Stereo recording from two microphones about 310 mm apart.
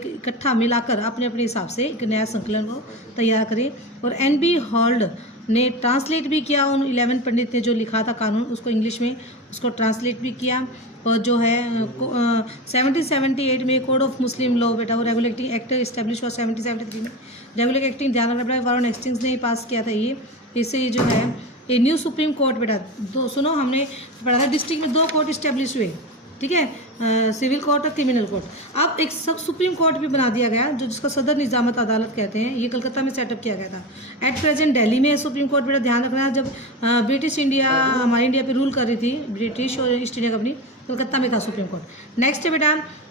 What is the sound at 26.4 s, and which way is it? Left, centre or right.
Speech, left.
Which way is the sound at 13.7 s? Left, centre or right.
Left.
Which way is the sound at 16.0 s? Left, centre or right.
Left.